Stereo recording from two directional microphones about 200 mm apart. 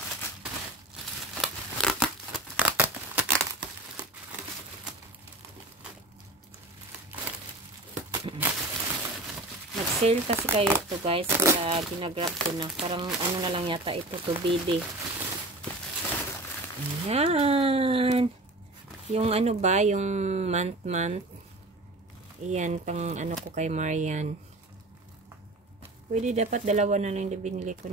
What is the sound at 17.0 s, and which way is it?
Speech, 30° right (ahead or behind).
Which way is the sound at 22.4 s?
35° right (ahead or behind).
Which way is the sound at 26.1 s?
35° right (ahead or behind).